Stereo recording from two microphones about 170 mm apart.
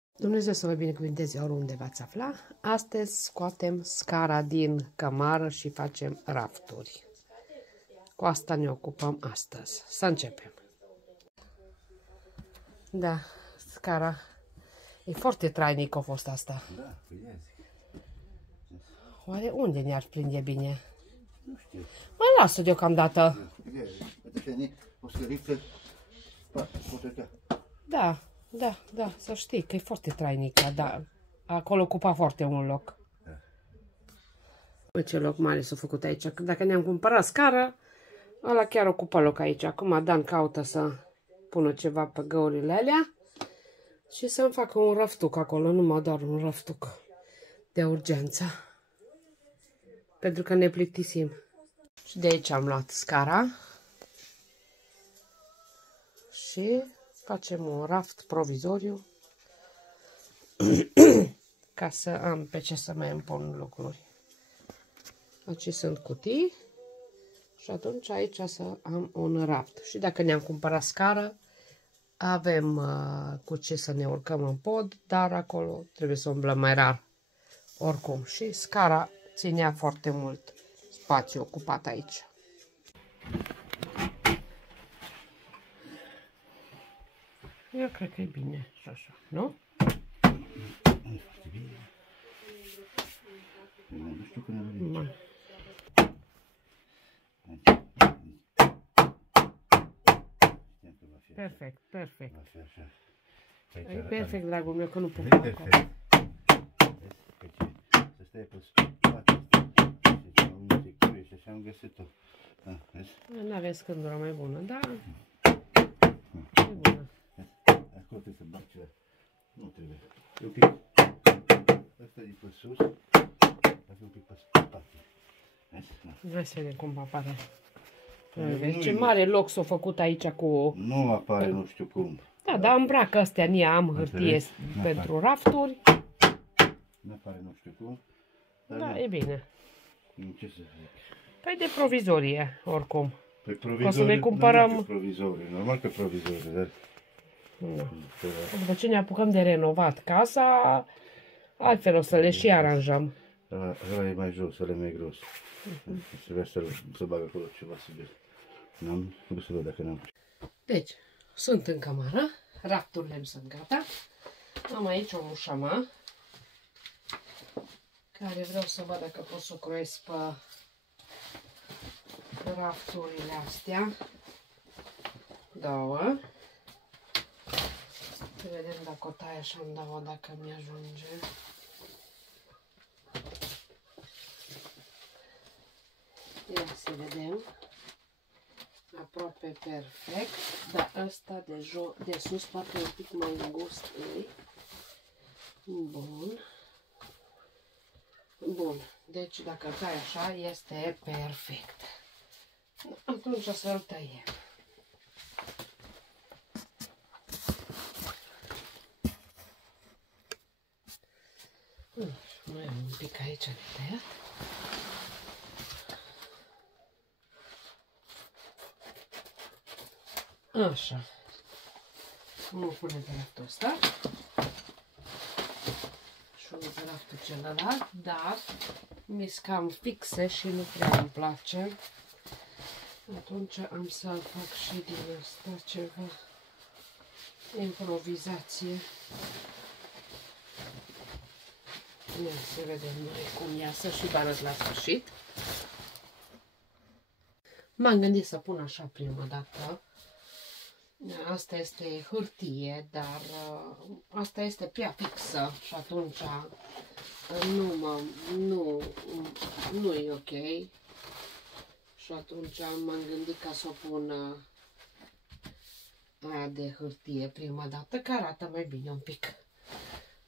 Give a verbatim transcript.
Dumnezeu să vă binecuvânteze oriunde v-ați afla. Astăzi scoatem scara din cămară și facem rafturi. Cu asta ne ocupăm astăzi. Să începem. Da, scara e foarte trainică a fost asta. Da, oare unde ne-ar prinde bine? Nu știu. Mă lasă deocamdată. Da, da, da, să știi că e foarte trainică, dar acolo ocupa foarte un loc. Bă, ce loc mare s-a făcut aici. Dacă ne-am cumpărat scară, ăla chiar ocupa loc aici. Acum Dan caută să pună ceva pe găurile alea și să-mi facă un răftuc acolo, numai doar un răftuc de urgență. Pentru că ne plictisim. Și de aici am luat scara și facem un raft provizoriu ca să am pe ce să mai împun lucruri. Aici sunt cutii și atunci aici să am un raft. Și dacă ne-am cumpărat scară, avem uh, cu ce să ne urcăm în pod, dar acolo trebuie să umblăm mai rar. Oricum, și scara ținea foarte mult spațiu ocupat aici. Eu cred că e bine și așa, nu? Nu știu când am Perfect, perfect. E perfect, dragul meu, că nu pot acolo. Să stai pe spate și așa am găsit-o. Nu avem scândura mai bună, da? E bună. Acolo trebuie să bag ceva. Nu trebuie. E un pic. Asta e pe sus. Asta e un pic pe spate. Hai să vedem cum apare. Ce mare loc s-a făcut aici cu... Nu apare, nu știu cum. Da, dar îmbracă astea, nie am hârtie pentru rafturi. Nu apare, nu știu cum. Da, e bine. Ce să zic? Păi de provizorie, oricum. Păi provizorie, o să ne cumpărăm... provizorie, normal că provizorie, dar... După ce ne apucăm de renovat casa, altfel o să le și aranjăm. Ăla e mai jos, ăla e mai gros. Să vrea să bag acolo ceva sigur. N-am vrut să văd dacă n-am. Deci, sunt în cameră, rafturile îmi sunt gata. Am aici o mușama, care vreau să văd dacă pot să o croiesc pe rafturile astea. Două. Să vedem dacă o tai așa în două, dacă mi-ajunge. Ia să vedem. Aproape perfect. Dar ăsta de, de sus poate un pic mai îngust. Bun. Bun. Deci dacă tai așa este perfect. Atunci o să-l tăiem. Mai am un pic aici de tăiat. Așa. Mă pune pe raftul ăsta. Și unul pe raftul celălalt, dar mi-s cam fixe și nu prea îmi place. Atunci am să-l fac și din asta ceva improvizație. Ia să vedem noi cum iasă și vă arăt la sfârșit. M-am gândit să pun așa prima dată. Asta este hârtie, dar asta este prea fixă și atunci nu, mă, nu, nu e ok. Și atunci m-am gândit ca să o pun aia de hârtie prima dată, că arată mai bine un pic.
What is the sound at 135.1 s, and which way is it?
Speech, 40° left (ahead or behind).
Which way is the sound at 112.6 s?
30° left (ahead or behind).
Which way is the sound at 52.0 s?
20° left (ahead or behind).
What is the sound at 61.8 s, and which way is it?
Speech, 35° left (ahead or behind).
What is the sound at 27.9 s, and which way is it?
A woman's voice, 35° left (ahead or behind).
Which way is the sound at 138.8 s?
35° left (ahead or behind).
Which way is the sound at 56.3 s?
20° left (ahead or behind).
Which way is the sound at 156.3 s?
30° left (ahead or behind).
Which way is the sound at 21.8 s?
30° left (ahead or behind).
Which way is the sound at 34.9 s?
20° left (ahead or behind).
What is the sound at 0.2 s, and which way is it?
Speech, 15° left (ahead or behind).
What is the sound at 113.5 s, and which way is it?
Speech, 20° left (ahead or behind).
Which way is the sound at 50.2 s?
15° left (ahead or behind).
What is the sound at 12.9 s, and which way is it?
Speech, 20° left (ahead or behind).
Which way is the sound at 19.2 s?
30° left (ahead or behind).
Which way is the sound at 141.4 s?
45° left (ahead or behind).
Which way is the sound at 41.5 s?
20° left (ahead or behind).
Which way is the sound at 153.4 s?
25° left (ahead or behind).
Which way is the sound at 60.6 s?
35° left (ahead or behind).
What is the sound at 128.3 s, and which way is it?
Speech, 35° left (ahead or behind).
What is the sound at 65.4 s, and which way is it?
Speech, 20° left (ahead or behind).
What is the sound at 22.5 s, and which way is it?
Speech, 30° left (ahead or behind).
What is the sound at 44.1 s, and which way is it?
Speech, 25° left (ahead or behind).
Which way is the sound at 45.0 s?
20° left (ahead or behind).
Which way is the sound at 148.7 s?
40° left (ahead or behind).